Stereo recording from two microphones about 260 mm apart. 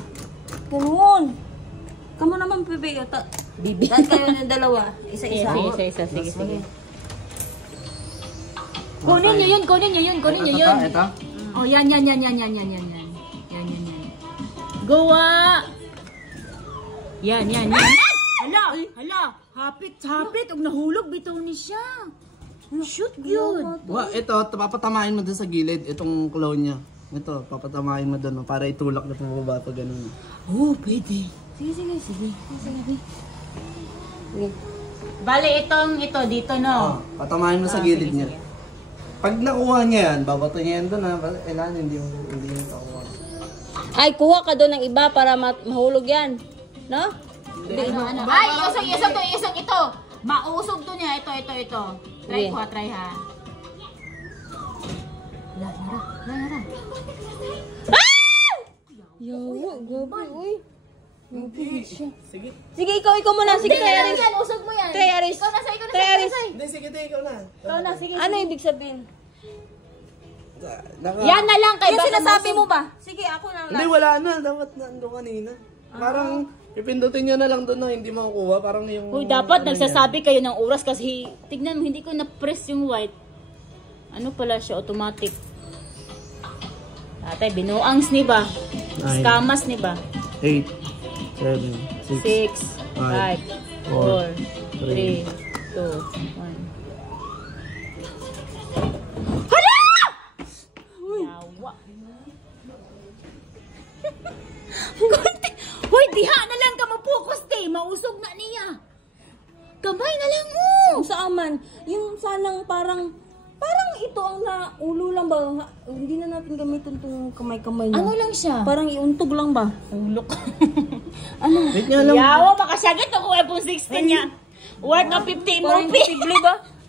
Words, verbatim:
Ganun. Kamu naman, Pepe. Bibi. Lahat kayo ng dalawa. Isa-isa. Sige, isa-isa. Sige, sige. Kunin nyo yun, kunin nyo yun, kunin nyo yun. Ito, ito? Oh, yan, yan, yan, yan, yan, yan, yan, yan. Yan, yan, yan. Gawa! Yan, yan, yan. Hala, hala. Hapit, hapit. Huwag nahulog, bitaw ni siya. Shoot yun. Wa, ito, papatamain mo dun sa gilid. Itong claw niya. Ito, papatamain mo dun. Para itulak na pumaba pa ganun. Oo, oh, pwede. Sige, sige, sige. Sige, sige. Bale, itong ito, dito, no? Oh, patamain mo sa gilid niya. Pag nakuha niya yan, babato niya yan doon ha. Kailangan hindi yung hindi yung nakuha. Ay, kuha ka doon ng iba para mahulog yan. No? Hindi, ano, ano. Ay, isang, isang to, isang ito. Mausog to niya. Ito, ito, ito. Try ko ha, try ha. Lara, lara, lara. Ah! Yawa, gabi, uy. Sige. Sige, ikaw, ikaw muna. Sige, try Aris. Usog mo yan. Try Aris. Ikaw na, ikaw na, try Aris. Hindi, sige, ikaw na. Ikaw na, sige. Ano ibig sabihin? Yan na lang kay. Yung sinasabi mo ba? Sige, ako na lang. Hindi, wala na. Dapat nando kanina. Parang ipindutin nyo na lang doon na hindi makukuha. Parang yung... Uy, dapat nagsasabi kayo ng oras kasi tignan mo, hindi ko na-press yung white. Ano pala siya? Automatic. Tatay, binuangs ni ba? Skamas ni ba? eight. seven, six, five, four, three, two, one. Hala! Yawa. Hoy, diha na lang ka mapokus, te. Mausog na niya. Kamay na lang mo. Sa aman, yung sanang parang, parang ito ang naulo lang ba? Hindi na natin gamitin itong kamay-kamay niya. Ano lang siya? Parang iuntog lang ba? Ulok. Ano? Yawa, makasagit ako iPhone sixteen niya. Worth na fifty mo. Parang posible ba?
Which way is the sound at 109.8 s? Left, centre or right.
Centre.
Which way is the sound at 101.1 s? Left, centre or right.
Centre.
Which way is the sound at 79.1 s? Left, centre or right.
Centre.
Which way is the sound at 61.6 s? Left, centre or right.
Centre.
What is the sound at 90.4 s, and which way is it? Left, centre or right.
Music, centre.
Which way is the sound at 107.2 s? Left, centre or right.
Centre.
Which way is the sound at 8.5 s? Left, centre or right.
Centre.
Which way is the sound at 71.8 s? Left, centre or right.
Centre.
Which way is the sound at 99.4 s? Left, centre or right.
Centre.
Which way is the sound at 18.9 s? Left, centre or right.
Right.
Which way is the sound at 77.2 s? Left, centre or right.
Right.